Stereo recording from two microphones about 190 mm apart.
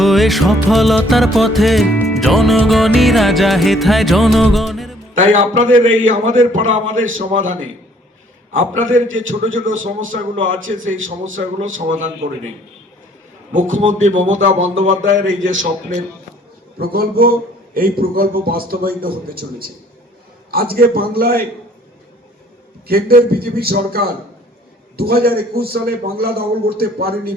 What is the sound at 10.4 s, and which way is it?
A man's voice, 40° right (ahead or behind).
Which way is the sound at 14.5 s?
90° right.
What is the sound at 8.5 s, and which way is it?
A man's voice, 90° right.